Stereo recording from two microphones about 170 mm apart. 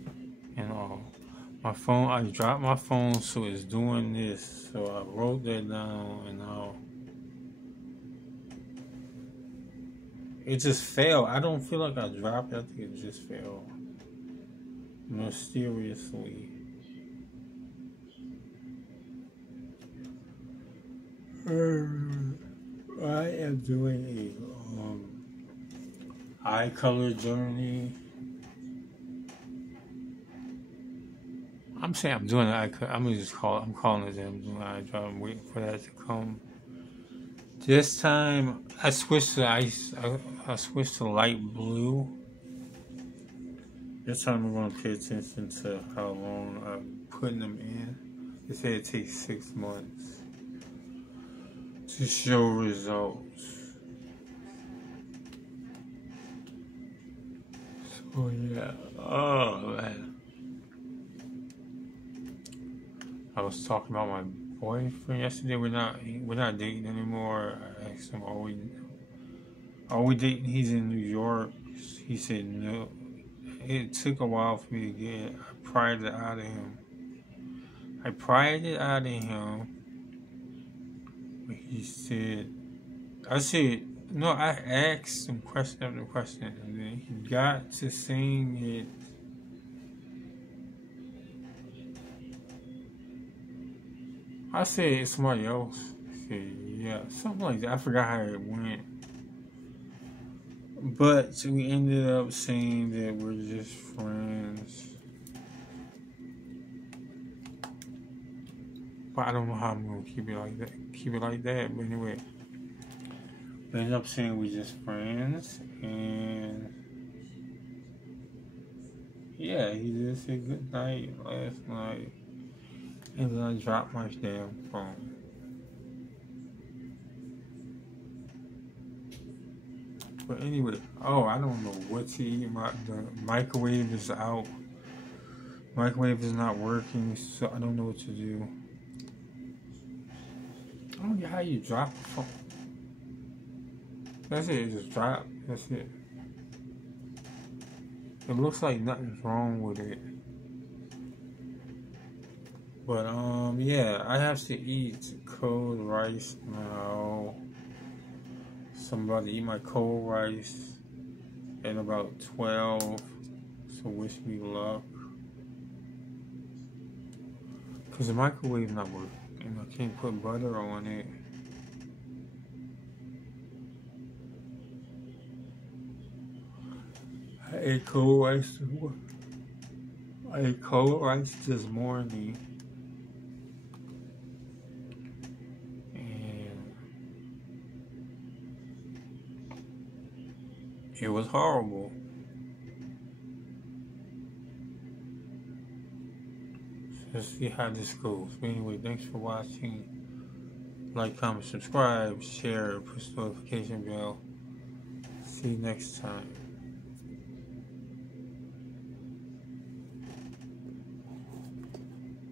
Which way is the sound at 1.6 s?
5° right (ahead or behind).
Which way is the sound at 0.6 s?
15° right (ahead or behind).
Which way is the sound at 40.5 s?
5° right (ahead or behind).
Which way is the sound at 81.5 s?
Centre (ahead or behind).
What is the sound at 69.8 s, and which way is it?
Speech, 5° right (ahead or behind).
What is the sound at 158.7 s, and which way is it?
Speech, 20° left (ahead or behind).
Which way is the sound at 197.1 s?
10° left (ahead or behind).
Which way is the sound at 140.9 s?
10° left (ahead or behind).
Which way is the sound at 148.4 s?
5° left (ahead or behind).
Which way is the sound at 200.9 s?
5° left (ahead or behind).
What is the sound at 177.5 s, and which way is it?
Speech, 15° left (ahead or behind).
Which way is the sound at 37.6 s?
5° right (ahead or behind).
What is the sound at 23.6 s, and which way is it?
A man's voice, 15° left (ahead or behind).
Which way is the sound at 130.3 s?
10° left (ahead or behind).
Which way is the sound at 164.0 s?
10° left (ahead or behind).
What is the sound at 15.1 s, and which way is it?
Speech, 10° left (ahead or behind).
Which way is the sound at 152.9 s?
20° left (ahead or behind).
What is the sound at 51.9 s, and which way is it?
A man's voice, 15° left (ahead or behind).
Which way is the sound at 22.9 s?
15° left (ahead or behind).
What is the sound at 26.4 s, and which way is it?
Speech, 15° left (ahead or behind).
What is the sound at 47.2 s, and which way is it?
A man's voice, 15° left (ahead or behind).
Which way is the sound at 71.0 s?
5° right (ahead or behind).